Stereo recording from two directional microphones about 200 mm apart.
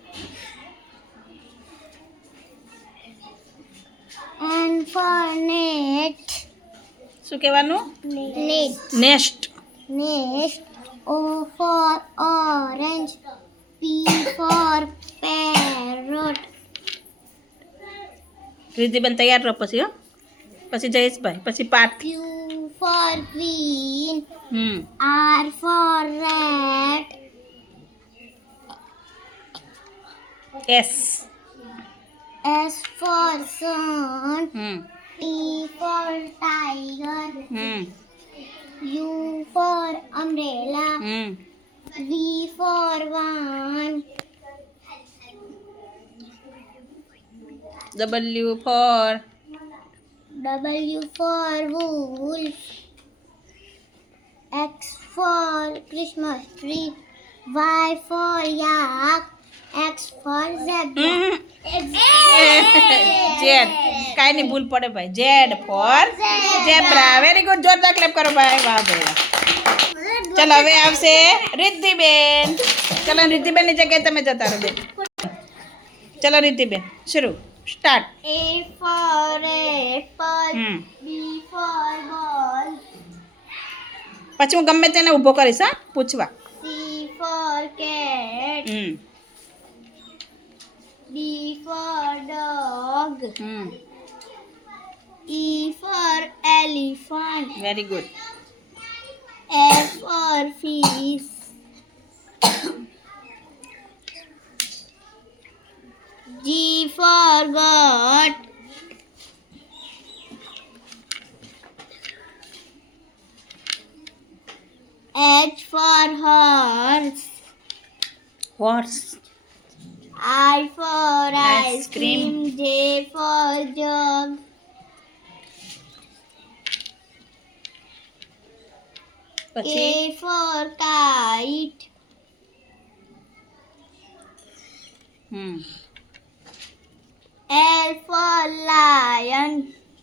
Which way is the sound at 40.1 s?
25° left (ahead or behind).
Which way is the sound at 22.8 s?
30° left (ahead or behind).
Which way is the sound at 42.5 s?
25° left (ahead or behind).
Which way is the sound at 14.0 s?
Centre (ahead or behind).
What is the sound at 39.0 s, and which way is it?
Child singing, centre (ahead or behind).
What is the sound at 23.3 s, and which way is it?
Child singing, 20° left (ahead or behind).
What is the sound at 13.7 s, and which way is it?
Cough, 20° left (ahead or behind).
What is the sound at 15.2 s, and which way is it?
Child singing, 25° left (ahead or behind).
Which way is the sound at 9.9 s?
15° left (ahead or behind).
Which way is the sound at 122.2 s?
20° left (ahead or behind).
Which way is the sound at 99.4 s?
20° left (ahead or behind).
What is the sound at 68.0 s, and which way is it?
Speech, centre (ahead or behind).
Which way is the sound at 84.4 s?
5° right (ahead or behind).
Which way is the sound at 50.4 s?
15° left (ahead or behind).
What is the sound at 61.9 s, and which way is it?
A child's voice, 60° left (ahead or behind).